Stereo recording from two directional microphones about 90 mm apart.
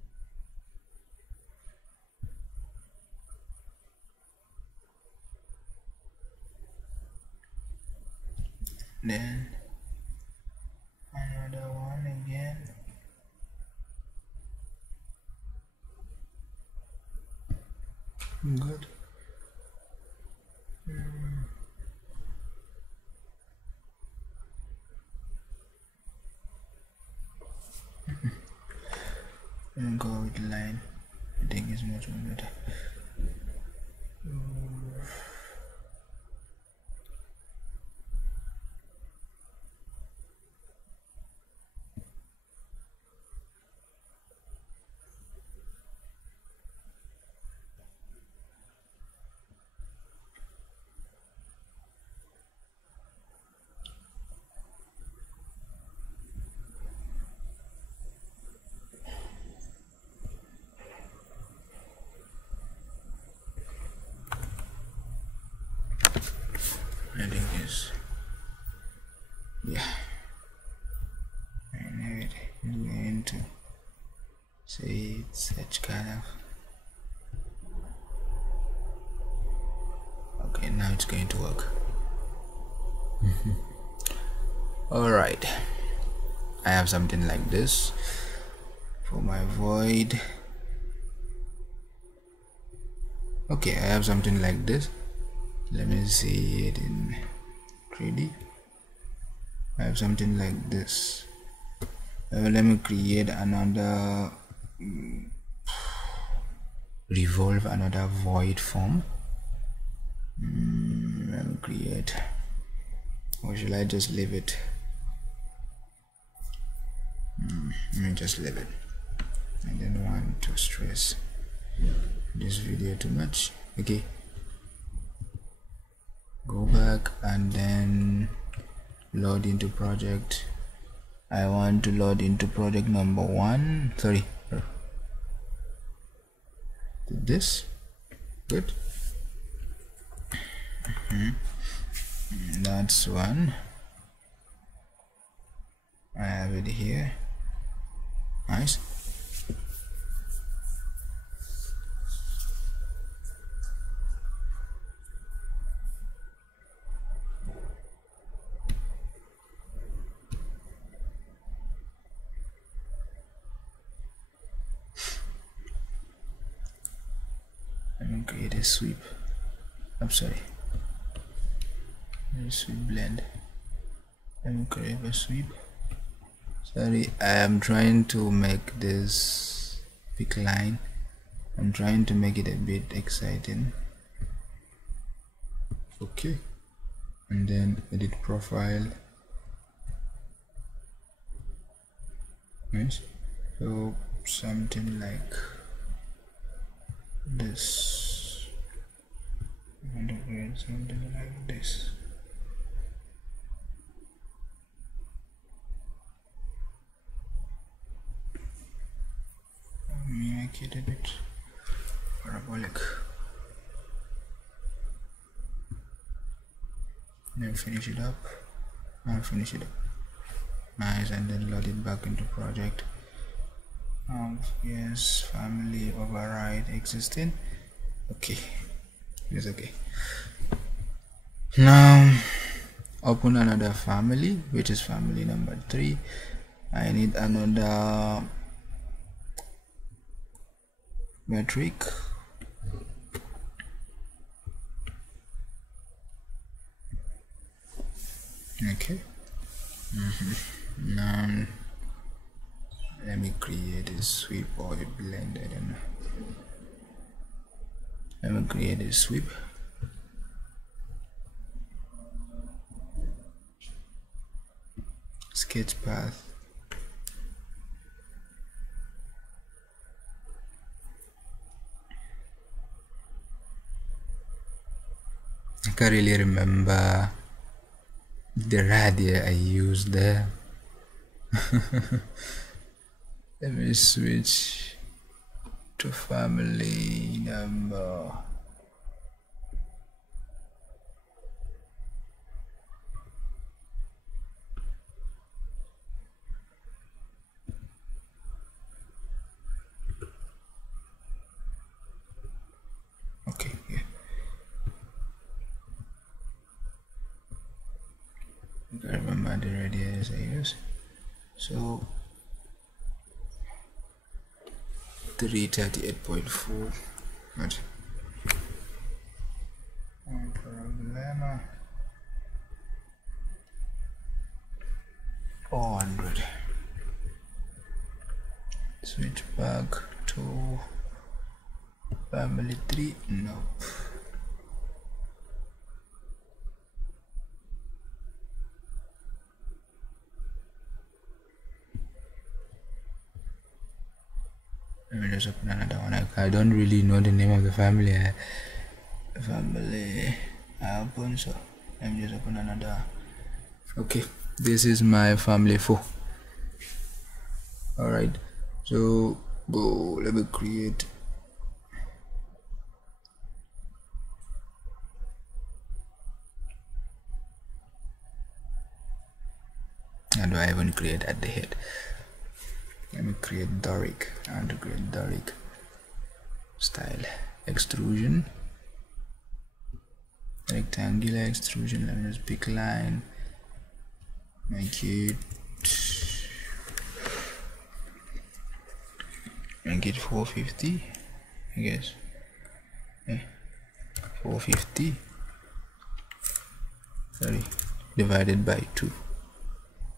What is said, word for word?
Then another one again. Good. Mm. And go with the line. I think it's much more better. Mm. I think it's, yeah, I know it is going to say it's such kind of, okay, now it's going to work. Alright, I have something like this for my void. Okay, I have something like this. Let me see it in three D. I have something like this. Uh, let me create another, um, revolve another void form. Mm, let me create, or should I just leave it? Mm, let me just leave it. I don't want to stress this video too much. Okay. Go back and then load into project. I want to load into project number one. Sorry, this. Good. Mm-hmm. That's one. I have it here. Nice. Create a sweep. I'm sorry. A sweep blend. Let me create a sweep. Sorry, I am trying to make this big line. I'm trying to make it a bit exciting. Okay. And then edit profile. Nice. So something like this. I want to create something like this. Make it a bit parabolic. Then finish it up. Now finish it up. Nice, and then load it back into project. Um, yes, family override existing. Okay, it's okay. Now open another family, which is family number three. I need another metric. Okay. Mm-hmm. Now let me create a sweep or a blend. I don't know. Let me create a sweep. Sketch path. I can't really remember the radius I used there. Let me switch to family number okay, yeah. I can't remember the radius I use. So three thirty-eight point four. Good. No problema. four hundred. Switch back to family three. Nope. Let me just open another one. I, I don't really know the name of the family. I, the family I open, so let me just open another. Okay, this is my family four. All right, so oh, let me create. How do I even create at the head? Let me create Doric. I want to create Doric style extrusion, rectangular extrusion. Let me just pick line, make it make it four fifty, I guess. Yeah, four fifty. Sorry, divided by two.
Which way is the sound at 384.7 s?
Centre (ahead or behind).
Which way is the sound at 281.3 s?
Centre (ahead or behind).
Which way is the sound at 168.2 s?
5° left (ahead or behind).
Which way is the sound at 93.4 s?
Centre (ahead or behind).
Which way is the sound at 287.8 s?
15° right (ahead or behind).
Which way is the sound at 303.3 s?
Centre (ahead or behind).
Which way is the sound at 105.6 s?
Centre (ahead or behind).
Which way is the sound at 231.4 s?
5° left (ahead or behind).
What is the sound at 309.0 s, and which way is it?
Speech, centre (ahead or behind).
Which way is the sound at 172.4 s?
10° left (ahead or behind).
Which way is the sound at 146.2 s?
Centre (ahead or behind).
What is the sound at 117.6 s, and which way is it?
Speech, centre (ahead or behind).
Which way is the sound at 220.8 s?
Centre (ahead or behind).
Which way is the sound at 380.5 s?
5° left (ahead or behind).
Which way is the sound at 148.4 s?
Centre (ahead or behind).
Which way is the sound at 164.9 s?
Centre (ahead or behind).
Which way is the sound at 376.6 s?
5° left (ahead or behind).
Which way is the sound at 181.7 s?
Centre (ahead or behind).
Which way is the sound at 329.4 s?
5° left (ahead or behind).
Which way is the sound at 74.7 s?
Centre (ahead or behind).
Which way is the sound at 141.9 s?
30° left (ahead or behind).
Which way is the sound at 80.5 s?
Centre (ahead or behind).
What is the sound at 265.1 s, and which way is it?
Clicking, centre (ahead or behind).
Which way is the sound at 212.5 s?
Centre (ahead or behind).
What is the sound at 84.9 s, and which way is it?
Speech, centre (ahead or behind).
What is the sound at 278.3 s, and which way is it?
Speech, centre (ahead or behind).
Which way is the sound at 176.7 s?
Centre (ahead or behind).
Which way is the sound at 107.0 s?
Centre (ahead or behind).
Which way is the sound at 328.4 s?
5° left (ahead or behind).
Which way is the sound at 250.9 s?
Centre (ahead or behind).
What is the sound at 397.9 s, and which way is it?
Speech, 5° left (ahead or behind).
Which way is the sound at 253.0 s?
Centre (ahead or behind).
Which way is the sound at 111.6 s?
5° left (ahead or behind).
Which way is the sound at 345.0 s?
5° left (ahead or behind).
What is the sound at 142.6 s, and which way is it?
Speech, 5° left (ahead or behind).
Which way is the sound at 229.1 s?
Centre (ahead or behind).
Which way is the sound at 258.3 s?
10° left (ahead or behind).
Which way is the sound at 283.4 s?
10° left (ahead or behind).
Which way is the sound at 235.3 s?
5° left (ahead or behind).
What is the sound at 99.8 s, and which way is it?
Speech, centre (ahead or behind).